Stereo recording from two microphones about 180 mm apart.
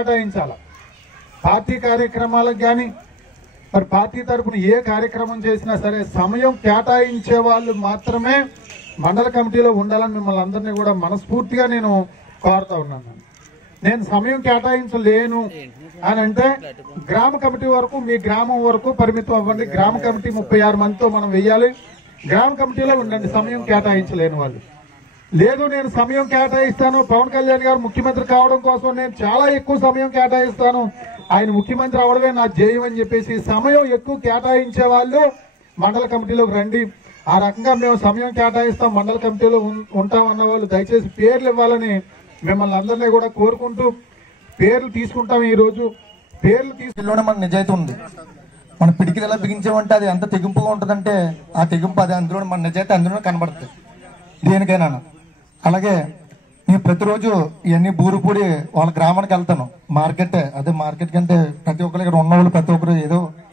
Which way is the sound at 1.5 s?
65° left (ahead or behind).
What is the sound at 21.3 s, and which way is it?
A man's voice, 65° left (ahead or behind).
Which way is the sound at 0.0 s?
65° left (ahead or behind).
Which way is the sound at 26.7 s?
65° left (ahead or behind).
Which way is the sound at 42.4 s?
60° left (ahead or behind).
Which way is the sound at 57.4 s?
5° right (ahead or behind).